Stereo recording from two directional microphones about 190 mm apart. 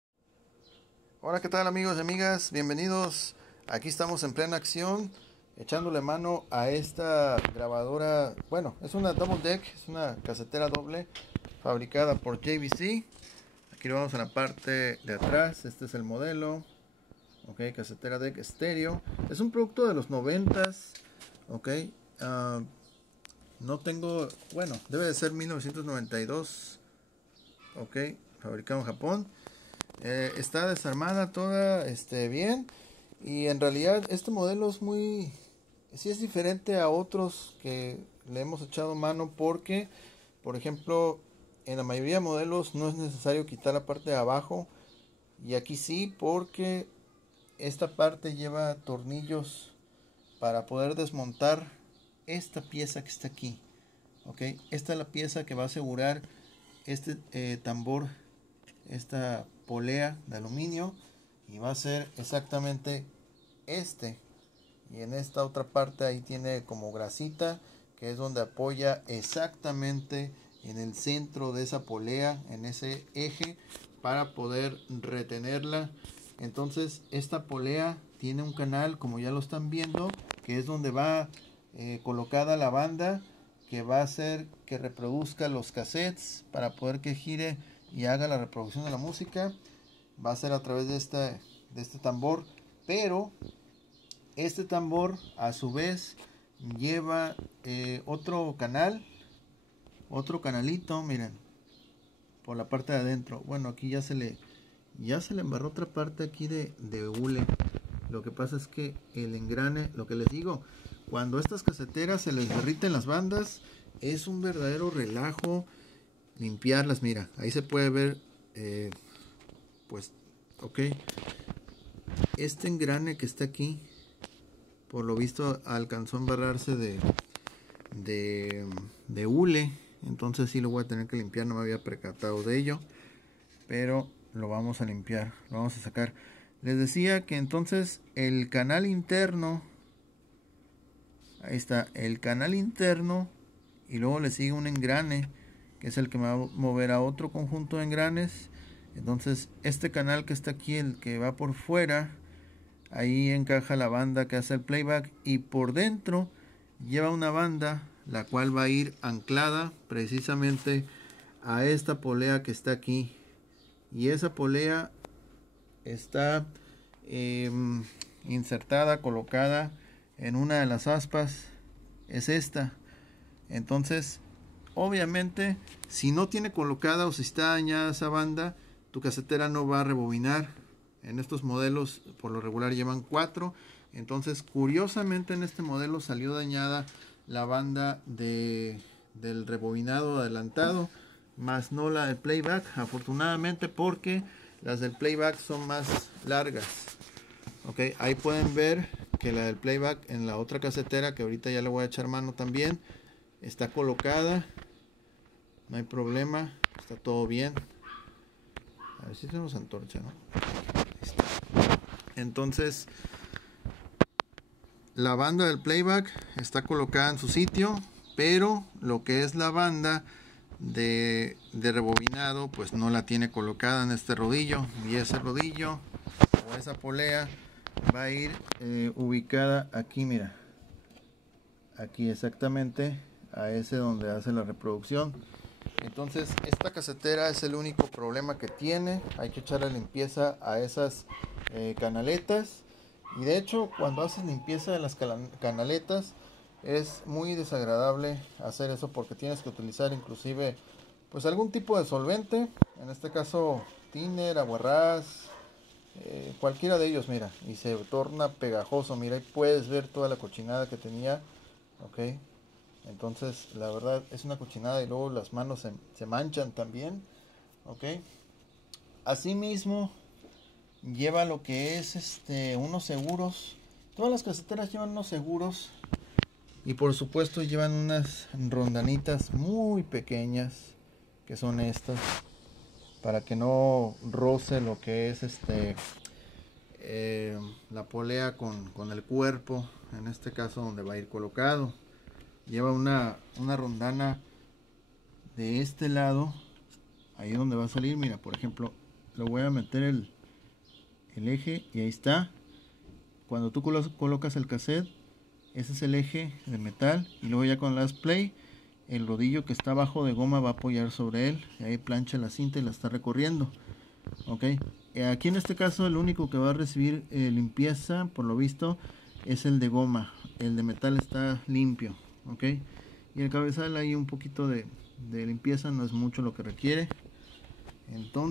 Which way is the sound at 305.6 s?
10° left (ahead or behind).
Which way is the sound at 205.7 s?
25° left (ahead or behind).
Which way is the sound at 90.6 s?
15° left (ahead or behind).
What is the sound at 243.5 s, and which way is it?
Speech, 30° left (ahead or behind).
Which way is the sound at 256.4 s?
15° left (ahead or behind).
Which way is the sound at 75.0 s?
25° left (ahead or behind).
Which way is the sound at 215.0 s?
20° left (ahead or behind).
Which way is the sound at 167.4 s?
5° right (ahead or behind).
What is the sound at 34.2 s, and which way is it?
Speech, 20° left (ahead or behind).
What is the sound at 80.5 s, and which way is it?
Speech, 15° left (ahead or behind).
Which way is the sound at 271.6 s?
30° left (ahead or behind).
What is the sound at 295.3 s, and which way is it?
Speech, 10° left (ahead or behind).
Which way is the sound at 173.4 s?
Centre (ahead or behind).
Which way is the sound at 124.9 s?
15° left (ahead or behind).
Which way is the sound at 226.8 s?
15° left (ahead or behind).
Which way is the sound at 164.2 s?
10° right (ahead or behind).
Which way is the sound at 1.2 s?
Centre (ahead or behind).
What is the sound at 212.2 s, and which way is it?
Speech, 10° left (ahead or behind).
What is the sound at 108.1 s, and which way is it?
A man's voice, 15° left (ahead or behind).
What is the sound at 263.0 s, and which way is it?
Speech, 15° left (ahead or behind).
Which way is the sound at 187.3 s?
30° left (ahead or behind).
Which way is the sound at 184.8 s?
10° left (ahead or behind).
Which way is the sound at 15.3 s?
25° left (ahead or behind).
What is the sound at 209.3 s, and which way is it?
Speech, 30° left (ahead or behind).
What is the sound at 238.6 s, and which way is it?
Speech, 15° left (ahead or behind).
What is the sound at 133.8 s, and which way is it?
Speech, 10° left (ahead or behind).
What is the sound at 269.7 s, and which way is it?
Speech, 25° left (ahead or behind).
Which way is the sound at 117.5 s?
10° left (ahead or behind).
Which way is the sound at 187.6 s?
30° left (ahead or behind).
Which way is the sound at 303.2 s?
15° left (ahead or behind).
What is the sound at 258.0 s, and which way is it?
Speech, 15° left (ahead or behind).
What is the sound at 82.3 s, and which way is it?
Speech, 15° left (ahead or behind).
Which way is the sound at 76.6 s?
25° left (ahead or behind).